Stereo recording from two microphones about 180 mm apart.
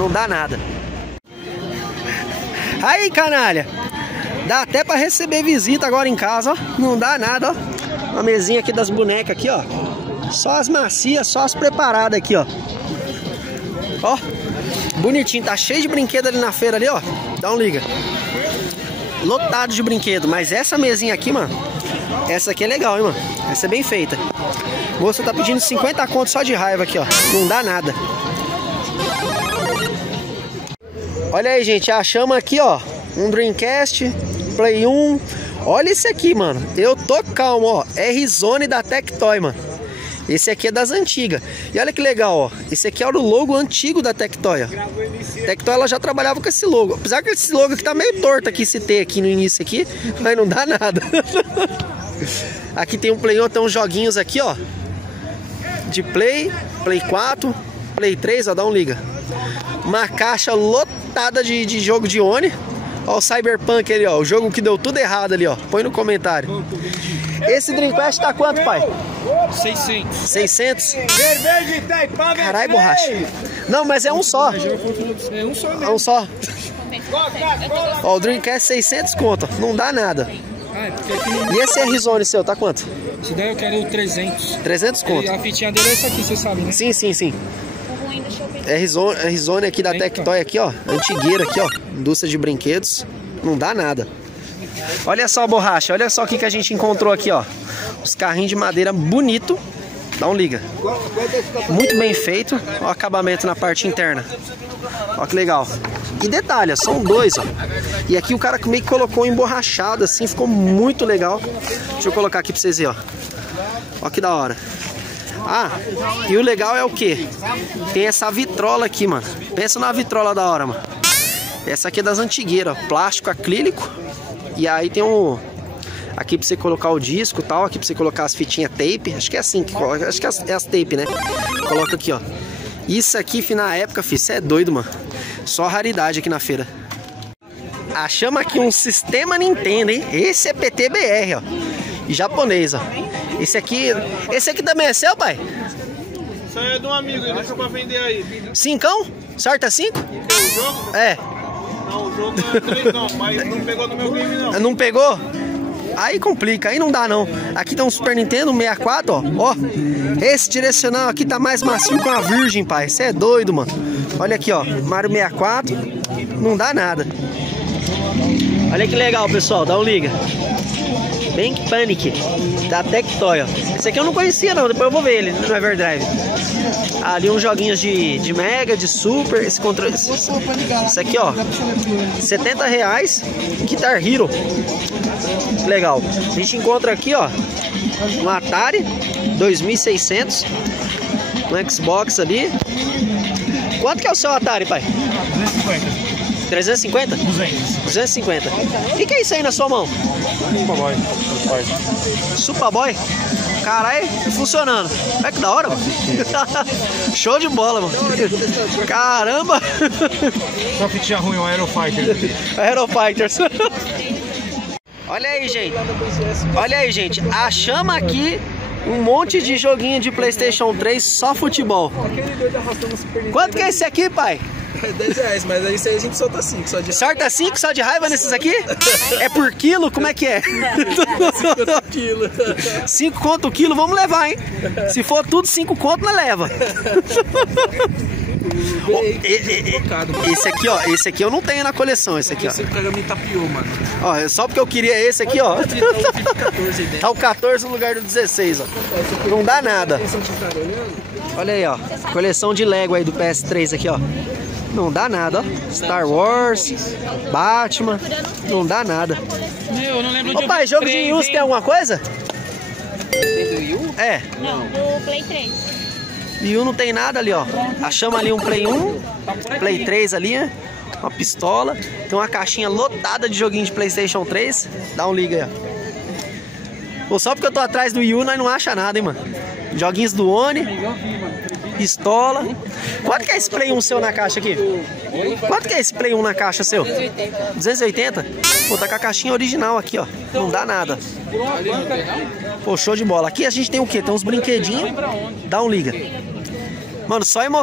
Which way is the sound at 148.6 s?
Centre (ahead or behind).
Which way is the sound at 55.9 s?
5° left (ahead or behind).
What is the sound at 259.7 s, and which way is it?
Speech, 45° right (ahead or behind).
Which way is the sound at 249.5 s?
5° right (ahead or behind).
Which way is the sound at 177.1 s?
5° right (ahead or behind).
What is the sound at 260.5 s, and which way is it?
Speech, 10° right (ahead or behind).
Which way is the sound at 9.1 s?
45° right (ahead or behind).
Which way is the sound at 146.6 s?
10° left (ahead or behind).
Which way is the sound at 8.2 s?
20° right (ahead or behind).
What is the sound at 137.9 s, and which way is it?
Speech, 5° right (ahead or behind).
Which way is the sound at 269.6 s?
10° right (ahead or behind).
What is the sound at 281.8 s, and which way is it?
Speech, centre (ahead or behind).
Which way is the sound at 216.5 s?
5° right (ahead or behind).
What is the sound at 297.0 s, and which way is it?
Speech, 5° right (ahead or behind).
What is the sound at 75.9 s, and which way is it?
Speech, 10° right (ahead or behind).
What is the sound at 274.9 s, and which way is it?
Speech, 20° right (ahead or behind).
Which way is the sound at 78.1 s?
5° right (ahead or behind).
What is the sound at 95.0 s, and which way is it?
Speech, 15° right (ahead or behind).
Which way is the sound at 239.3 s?
10° right (ahead or behind).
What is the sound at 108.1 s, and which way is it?
Speech, 20° right (ahead or behind).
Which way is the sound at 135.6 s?
5° right (ahead or behind).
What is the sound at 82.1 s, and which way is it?
Speech, 20° right (ahead or behind).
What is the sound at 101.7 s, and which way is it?
Speech, centre (ahead or behind).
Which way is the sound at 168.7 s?
5° right (ahead or behind).